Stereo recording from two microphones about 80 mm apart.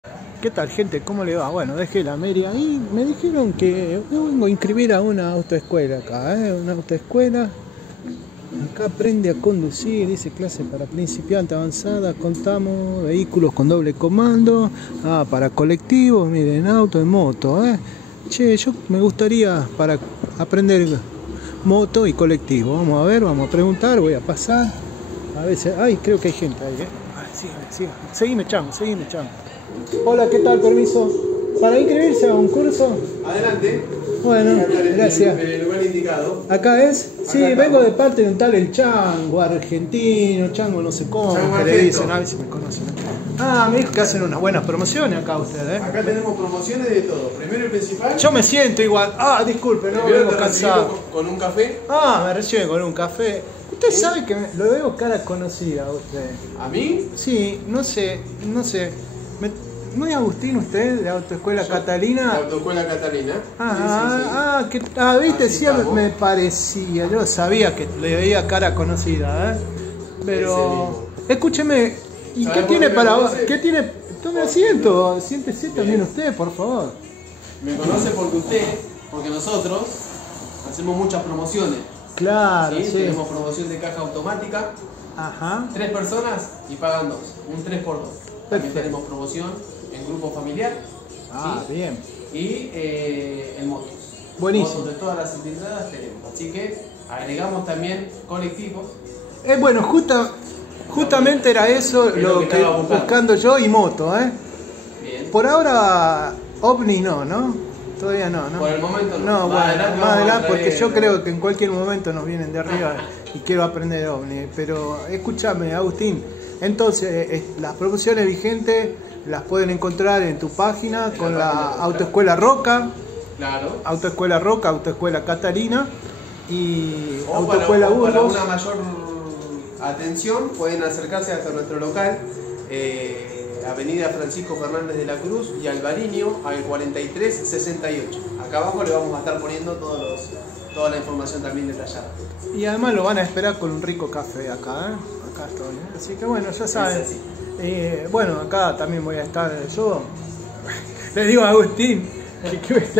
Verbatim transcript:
¿Qué tal, gente? ¿Cómo le va? Bueno, dejé la media y me dijeron que yo vengo a inscribir a una autoescuela acá, ¿eh? Una autoescuela. Acá aprende a conducir, dice clase para principiantes avanzada, contamos vehículos con doble comando, ah, para colectivos, miren, auto y moto, ¿eh? Che, yo me gustaría para aprender moto y colectivo. Vamos a ver, vamos a preguntar, voy a pasar. A veces, ay, creo que hay gente ahí, ¿eh? Ay, sígueme, sígueme. Seguime, chamo, seguime, chamo. Hola, ¿qué tal? Permiso. ¿Para inscribirse a un curso? Adelante. Bueno, gracias. El lugar indicado. ¿Acá es? Sí, acá vengo de parte de un tal El Chango, argentino, Chango no sé cómo, que le dicen, a ver si me conocen. Ah, me dijo que hacen unas buenas promociones acá ustedes, ¿eh? Acá tenemos promociones de todo. Primero y principal. Yo me siento igual. Ah, disculpe, no, vengo cansado. Con, con un café. Ah, me reciben con un café. Usted ¿Sí? sabe que me, lo veo cara conocida a usted. ¿A mí? Sí, no sé, no sé. Me, ¿No es Agustín usted, de Autoescuela Yo, Catalina? De Autoescuela Catalina. Ah, sí, sí, sí. ah, que, ah viste, sí, me parecía. Yo sabía que le veía cara conocida, ¿eh? Pero, escúcheme, ¿y qué tiene para vos? ¿Qué tiene? Tome asiento, siéntese también usted, por favor. Me conoce porque usted, porque nosotros hacemos muchas promociones. Claro, sí. sí. Tenemos promoción de caja automática. Ajá. Tres personas y pagan dos, un tres por dos. También tenemos promoción en grupo familiar. Ah, ¿sí? Bien. Y eh, en motos. Buenísimo. Motos de todas las cilindradas tenemos. Así que agregamos también colectivos. Eh, bueno, justa, justamente era eso lo, lo que, que estaba buscando. buscando yo y moto, ¿eh? Bien. Por ahora, ovni no, ¿no? Todavía no, ¿no? Por el momento no. No, más bueno, más adelante, porque yo creo que en cualquier momento nos vienen de arriba y quiero aprender ovni. Pero escúchame, Agustín. Entonces, las promociones vigentes las pueden encontrar en tu página en con la, la Autoescuela Roca, claro. Autoescuela Roca, Autoescuela Catalina y o Autoescuela para, Burgos. Para una mayor atención pueden acercarse hasta nuestro local, eh, Avenida Francisco Fernández de la Cruz y Alvariño al cuarenta y tres sesenta y ocho. Acá abajo le vamos a estar poniendo todos los, toda la información también detallada. Y además lo van a esperar con un rico café acá, ¿eh? Acá estoy, ¿eh? Así que bueno, ya saben. Eh, bueno, acá también voy a estar yo. Le digo a Agustín que, que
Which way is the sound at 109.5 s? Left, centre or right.
Left.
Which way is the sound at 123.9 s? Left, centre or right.
Left.